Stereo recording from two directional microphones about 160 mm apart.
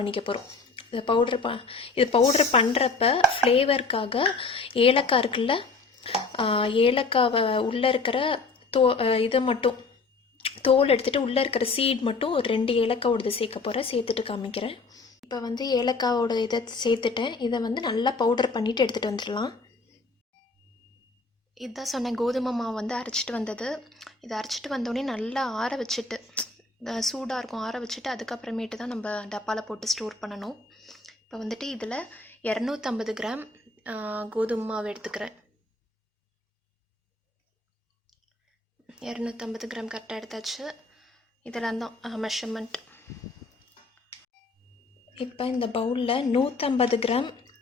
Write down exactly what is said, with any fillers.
பண்ணிக்க போகிறோம். இதை பவுட்ரு ப இது பவுட்ரு பண்ணுறப்ப ஃப்ளேவருக்காக ஏலக்காய் இருக்குல்ல, ஏலக்காவை உள்ளே இருக்கிற தோ இதை மட்டும் தோல் எடுத்துகிட்டு உள்ளே இருக்கிற சீட் மட்டும் ஒரு ரெண்டு ஏலக்காவோடது சேர்க்க போகிறேன். சேர்த்துட்டு காமிக்கிறேன். இப்போ வந்து ஏலக்காவோட இதை சேர்த்துட்டேன். இதை வந்து நல்லா பவுடர் பண்ணிவிட்டு எடுத்துகிட்டு வந்துடலாம். இதுதான் சொன்னேன், கோதுமை மாவு வந்து அரைச்சிட்டு வந்தது. இதை அரைச்சிட்டு வந்தோடனே நல்லா ஆற வச்சுட்டு, சூடாக இருக்கும், ஆற வச்சுட்டு அதுக்கப்புறமேட்டு தான் நம்ம டப்பாவில் போட்டு ஸ்டோர் பண்ணணும். இப்போ வந்துட்டு இதில் இரநூத்தம்பது கிராம் கோதுமை மாவு எடுத்துக்கிறேன். இரநூத்தம்பது கிராம் கரெக்டாக எடுத்தாச்சு. இதெல்லாம் தான் மெஷர்மெண்ட். இப்போ இந்த பவுலில் நூற்றம்பது கிராம்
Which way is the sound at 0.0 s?
35° left (ahead or behind).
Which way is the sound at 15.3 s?
25° left (ahead or behind).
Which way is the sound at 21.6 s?
Centre (ahead or behind).